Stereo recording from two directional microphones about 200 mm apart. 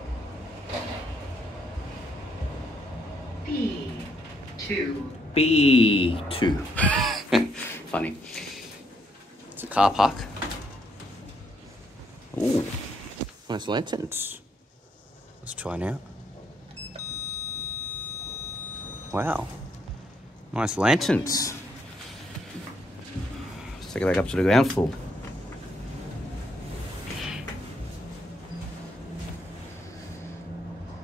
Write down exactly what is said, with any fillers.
B two. B two. Funny. It's a car park. Ooh, nice lanterns. Let's try now. Wow, nice lanterns. Let's take it back up to the ground floor.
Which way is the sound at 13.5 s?
20° right (ahead or behind).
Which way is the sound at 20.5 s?
5° right (ahead or behind).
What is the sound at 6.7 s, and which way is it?
Speech, 5° left (ahead or behind).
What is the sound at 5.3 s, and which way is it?
Speech, 30° left (ahead or behind).